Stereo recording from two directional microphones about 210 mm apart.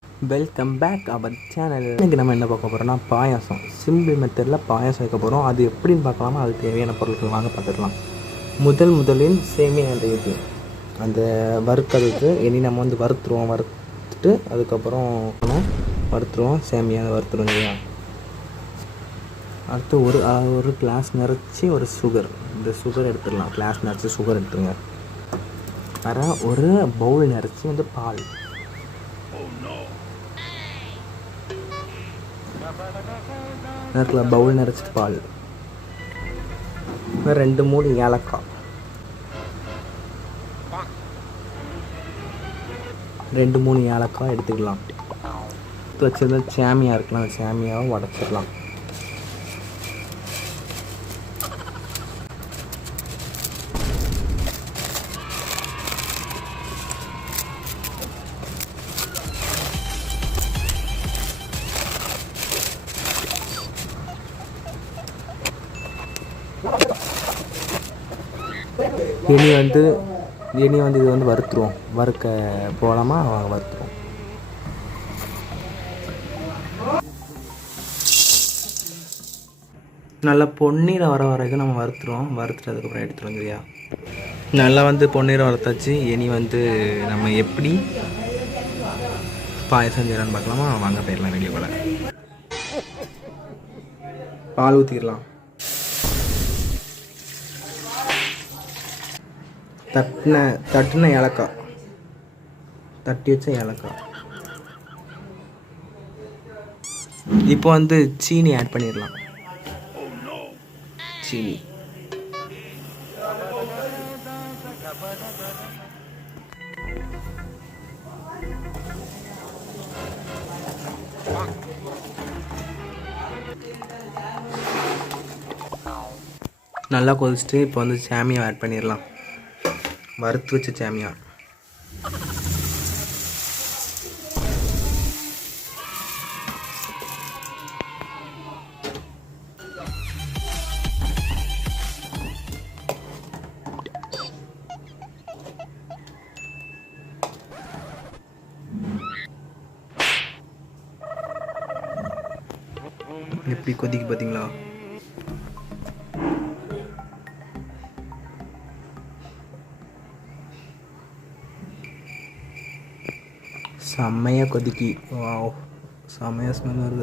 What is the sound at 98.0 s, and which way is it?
Whip, centre (ahead or behind).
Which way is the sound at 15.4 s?
Centre (ahead or behind).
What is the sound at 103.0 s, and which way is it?
Speech, 15° left (ahead or behind).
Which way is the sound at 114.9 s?
10° right (ahead or behind).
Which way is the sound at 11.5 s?
Centre (ahead or behind).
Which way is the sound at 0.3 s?
25° left (ahead or behind).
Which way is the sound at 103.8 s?
Centre (ahead or behind).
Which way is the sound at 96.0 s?
Centre (ahead or behind).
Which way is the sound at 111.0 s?
Centre (ahead or behind).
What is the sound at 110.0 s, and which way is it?
Music, centre (ahead or behind).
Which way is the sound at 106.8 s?
Centre (ahead or behind).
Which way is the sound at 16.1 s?
Centre (ahead or behind).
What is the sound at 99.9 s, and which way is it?
Speech, 20° left (ahead or behind).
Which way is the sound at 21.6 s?
40° left (ahead or behind).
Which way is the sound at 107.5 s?
Centre (ahead or behind).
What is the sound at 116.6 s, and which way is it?
Music, centre (ahead or behind).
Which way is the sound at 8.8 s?
Centre (ahead or behind).